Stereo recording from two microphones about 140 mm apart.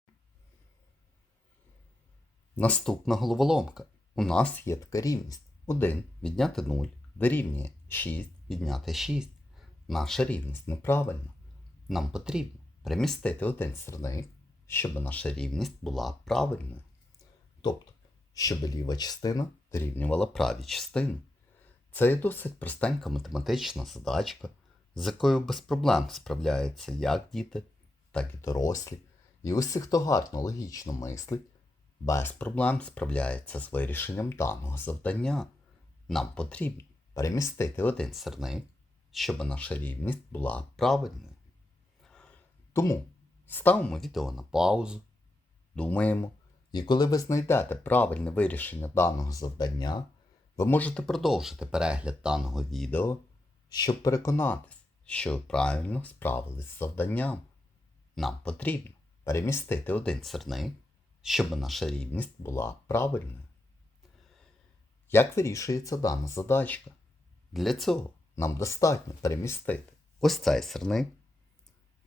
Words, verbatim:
Наступна головоломка. У нас є така рівність. один відняти нуль дорівнює шість відняти шість. Наша рівність неправильна. Нам потрібно перемістити один сірник, щоб наша рівність була правильною. Тобто, щоб ліва частина дорівнювала правій частині. Це є досить простенька математична задачка, з якою без проблем справляються як діти, так і дорослі. І усі, хто гарно логічно мислить, без проблем справляється з вирішенням даного завдання. Нам потрібно перемістити один сірник, щоб наша рівність була правильною. Тому ставимо відео на паузу, думаємо, і коли ви знайдете правильне вирішення даного завдання, ви можете продовжити перегляд даного відео, щоб переконатись, що ви правильно справились з завданням. Нам потрібно перемістити один сірник, щоб наша рівність була правильною. Як вирішується дана задачка? Для цього нам достатньо перемістити ось цей сірник,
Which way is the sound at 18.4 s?
25° left (ahead or behind).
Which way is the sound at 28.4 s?
25° left (ahead or behind).